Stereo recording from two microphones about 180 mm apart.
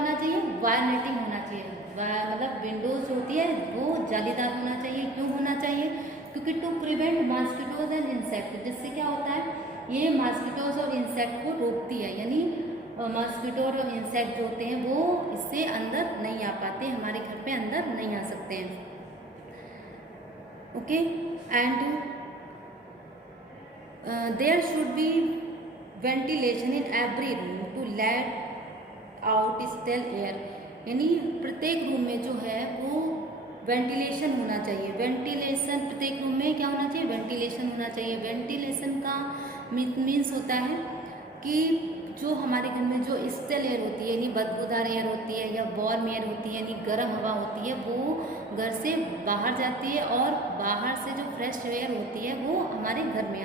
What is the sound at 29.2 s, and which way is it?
A woman's voice, 50° right (ahead or behind).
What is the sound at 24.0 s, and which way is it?
A woman's voice, 50° right (ahead or behind).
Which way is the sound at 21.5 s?
45° right (ahead or behind).